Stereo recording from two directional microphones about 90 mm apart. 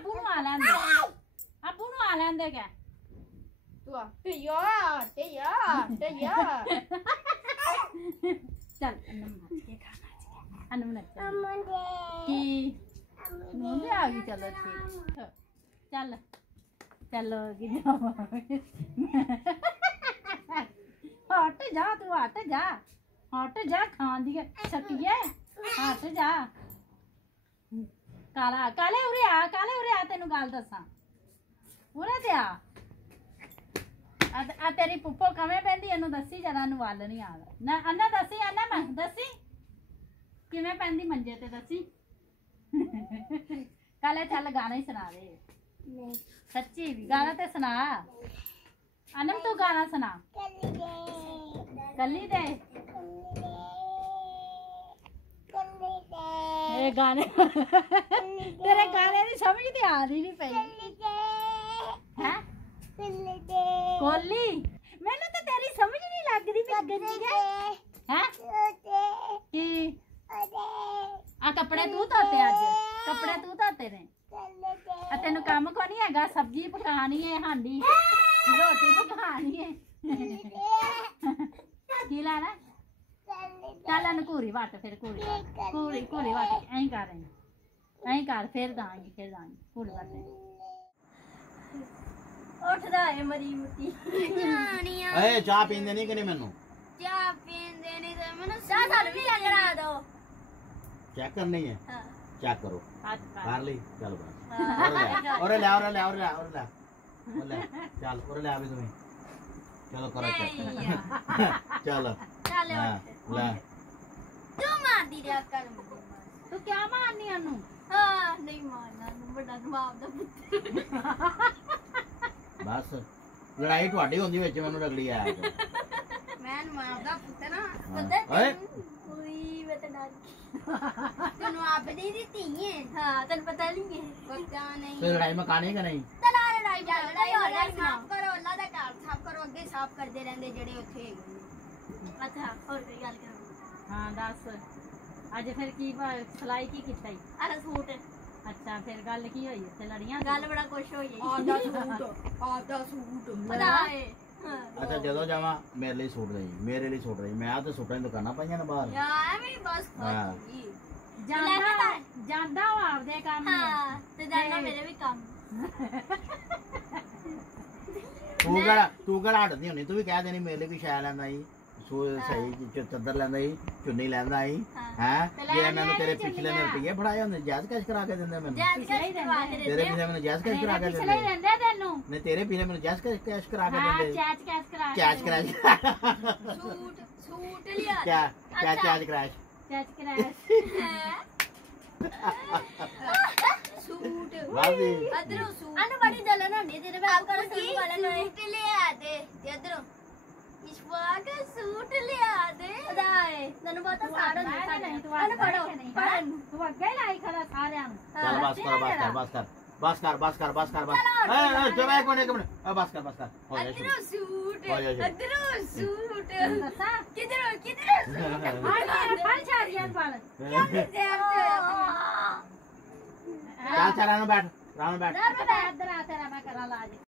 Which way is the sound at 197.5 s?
Centre (ahead or behind).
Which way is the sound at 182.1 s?
40° left (ahead or behind).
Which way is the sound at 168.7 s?
30° left (ahead or behind).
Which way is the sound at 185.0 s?
40° left (ahead or behind).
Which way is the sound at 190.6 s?
10° right (ahead or behind).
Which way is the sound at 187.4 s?
15° right (ahead or behind).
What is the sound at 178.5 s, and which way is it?
A child's voice, 15° left (ahead or behind).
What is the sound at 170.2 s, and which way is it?
Speech, 45° left (ahead or behind).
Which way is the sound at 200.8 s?
5° right (ahead or behind).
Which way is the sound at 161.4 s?
10° left (ahead or behind).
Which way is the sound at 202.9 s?
20° left (ahead or behind).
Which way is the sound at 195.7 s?
20° left (ahead or behind).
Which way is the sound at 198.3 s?
5° right (ahead or behind).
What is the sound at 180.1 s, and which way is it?
Speech, 40° left (ahead or behind).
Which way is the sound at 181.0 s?
15° right (ahead or behind).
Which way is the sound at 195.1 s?
5° right (ahead or behind).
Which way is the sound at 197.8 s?
20° left (ahead or behind).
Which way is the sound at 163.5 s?
10° left (ahead or behind).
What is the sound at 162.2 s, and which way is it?
A woman's voice, 25° right (ahead or behind).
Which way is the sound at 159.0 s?
10° right (ahead or behind).